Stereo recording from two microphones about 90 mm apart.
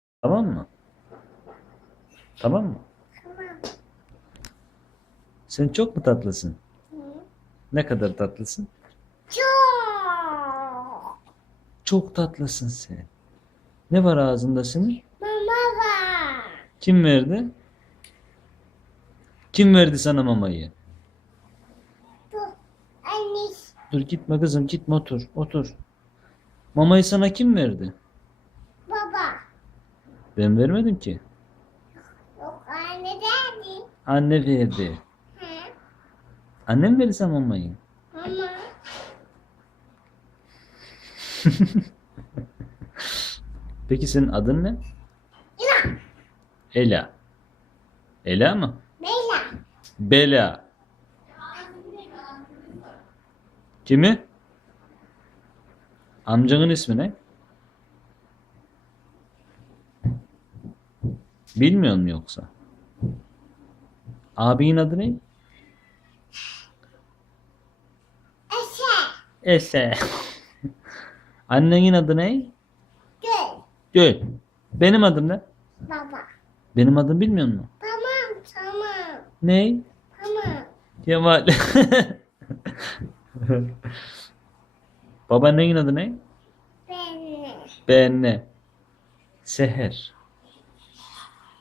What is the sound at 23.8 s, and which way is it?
Speech, centre (ahead or behind).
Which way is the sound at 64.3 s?
10° left (ahead or behind).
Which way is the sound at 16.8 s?
5° left (ahead or behind).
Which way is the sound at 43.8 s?
10° left (ahead or behind).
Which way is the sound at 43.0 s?
10° left (ahead or behind).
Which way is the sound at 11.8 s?
10° left (ahead or behind).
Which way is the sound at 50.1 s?
10° left (ahead or behind).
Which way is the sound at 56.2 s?
10° left (ahead or behind).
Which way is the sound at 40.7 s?
5° left (ahead or behind).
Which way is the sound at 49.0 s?
25° left (ahead or behind).